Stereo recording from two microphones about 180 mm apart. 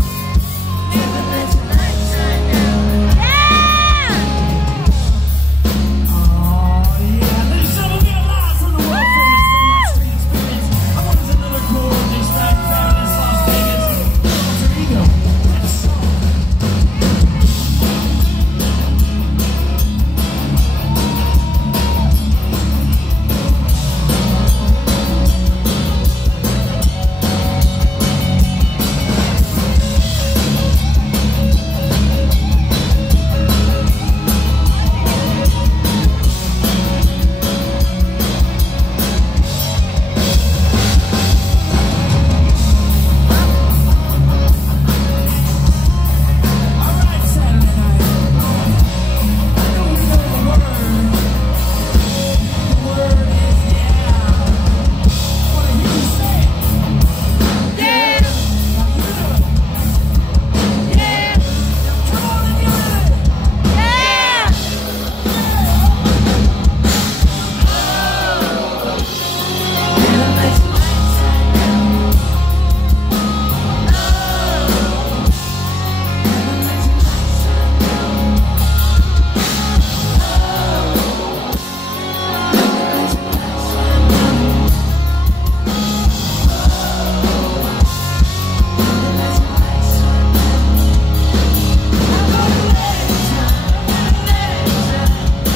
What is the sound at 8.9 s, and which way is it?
Music, 10° right (ahead or behind).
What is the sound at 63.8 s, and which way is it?
Music, centre (ahead or behind).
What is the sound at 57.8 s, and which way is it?
Music, 50° left (ahead or behind).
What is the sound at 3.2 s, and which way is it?
Music, 10° right (ahead or behind).